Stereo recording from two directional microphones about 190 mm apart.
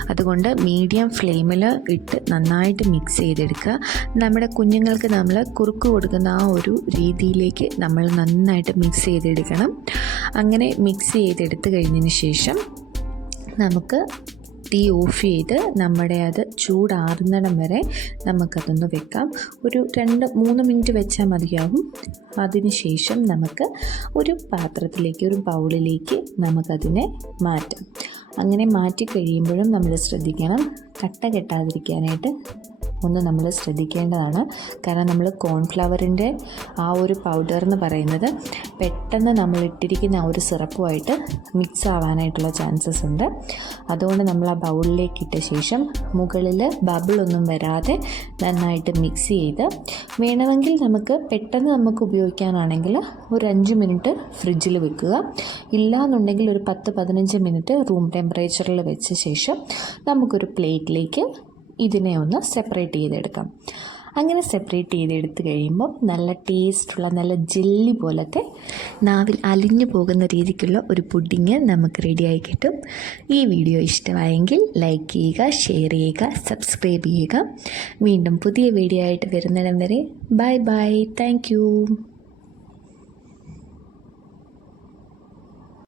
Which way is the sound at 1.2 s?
55° right (ahead or behind).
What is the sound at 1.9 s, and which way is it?
A woman's voice, centre (ahead or behind).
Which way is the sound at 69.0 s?
50° right (ahead or behind).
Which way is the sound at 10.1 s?
50° right (ahead or behind).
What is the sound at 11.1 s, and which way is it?
A woman's voice, centre (ahead or behind).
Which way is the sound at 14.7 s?
50° right (ahead or behind).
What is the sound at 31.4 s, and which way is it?
A woman's voice, 30° right (ahead or behind).